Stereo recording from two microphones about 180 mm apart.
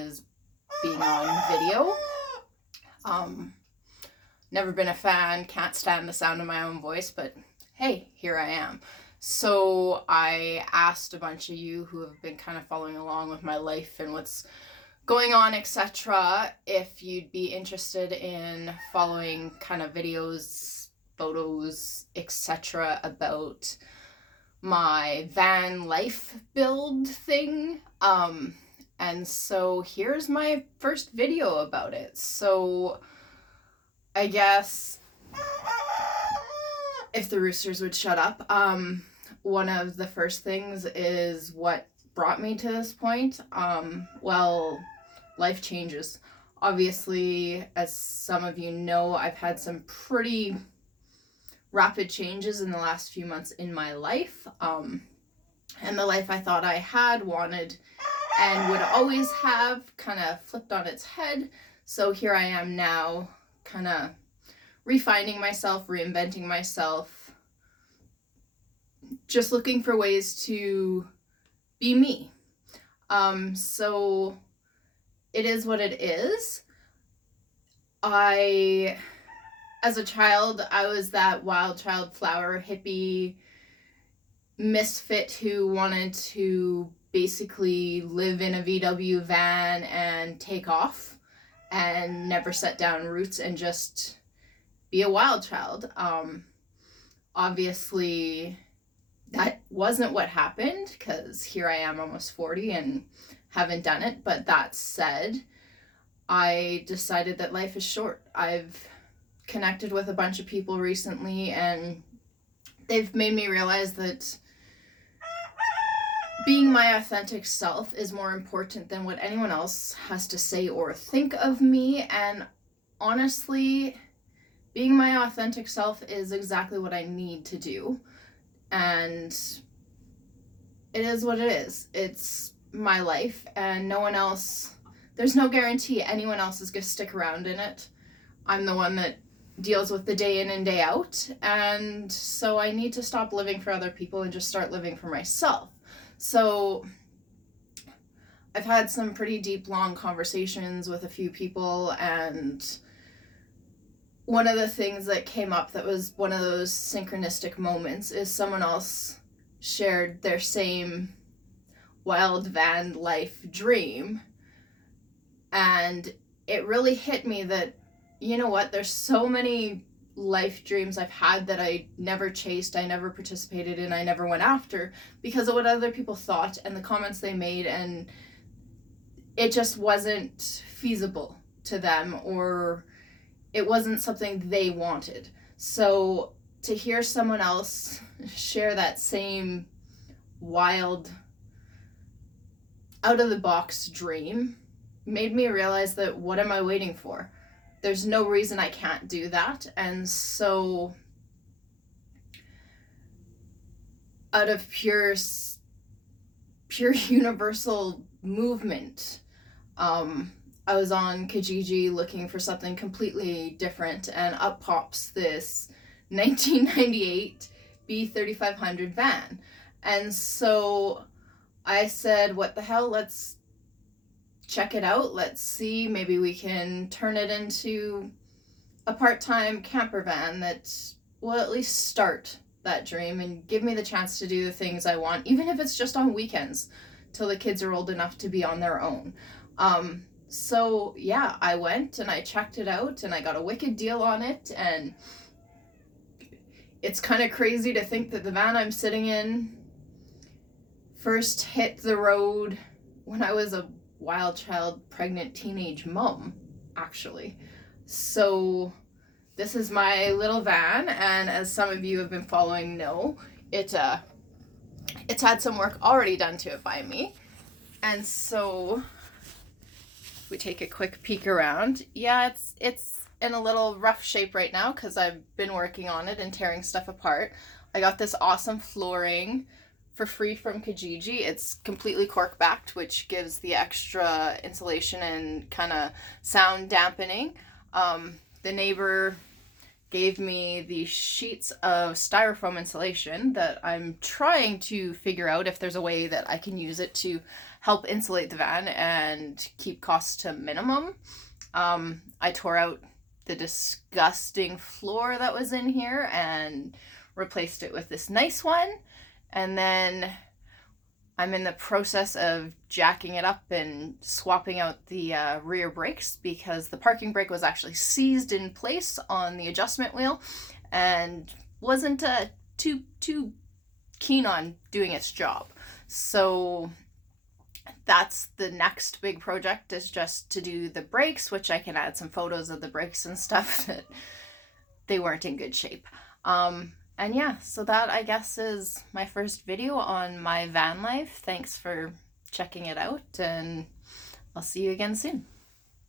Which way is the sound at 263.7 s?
20° right (ahead or behind).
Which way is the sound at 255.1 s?
25° right (ahead or behind).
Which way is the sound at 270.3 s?
5° left (ahead or behind).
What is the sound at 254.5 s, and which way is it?
A woman's voice, centre (ahead or behind).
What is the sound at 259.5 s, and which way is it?
A woman's voice, centre (ahead or behind).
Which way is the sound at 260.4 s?
20° right (ahead or behind).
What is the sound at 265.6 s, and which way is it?
A woman's voice, centre (ahead or behind).